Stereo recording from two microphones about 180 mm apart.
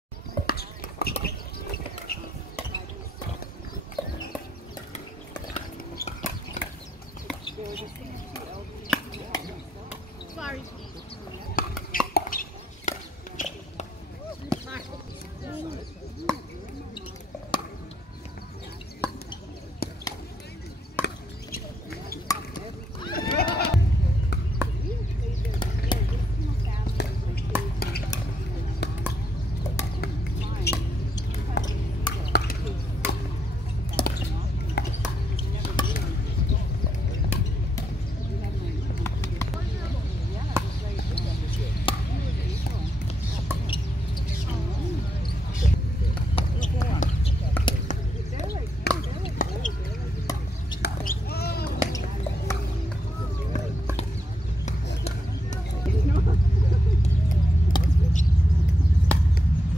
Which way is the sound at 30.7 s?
65° left (ahead or behind).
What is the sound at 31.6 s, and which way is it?
Ping, 65° left (ahead or behind).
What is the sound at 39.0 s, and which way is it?
Bird, 15° left (ahead or behind).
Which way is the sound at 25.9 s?
25° left (ahead or behind).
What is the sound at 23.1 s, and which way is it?
Neigh, 55° left (ahead or behind).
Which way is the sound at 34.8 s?
65° left (ahead or behind).